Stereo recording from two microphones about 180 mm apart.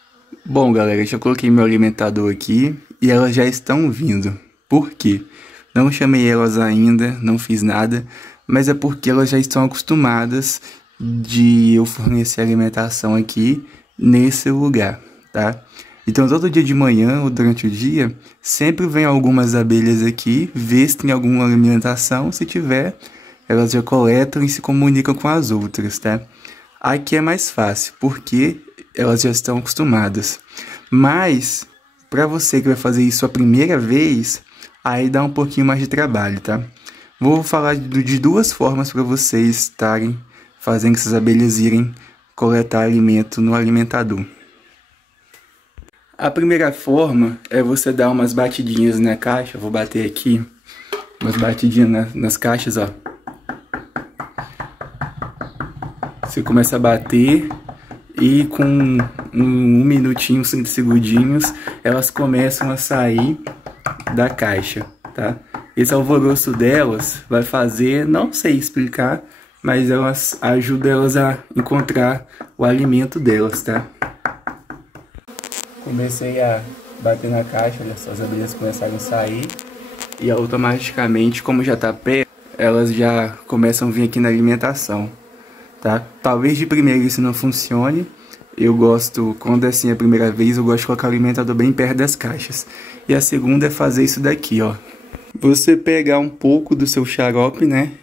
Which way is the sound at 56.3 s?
15° right (ahead or behind).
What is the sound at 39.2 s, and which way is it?
Speech, 15° right (ahead or behind).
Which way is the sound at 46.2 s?
Centre (ahead or behind).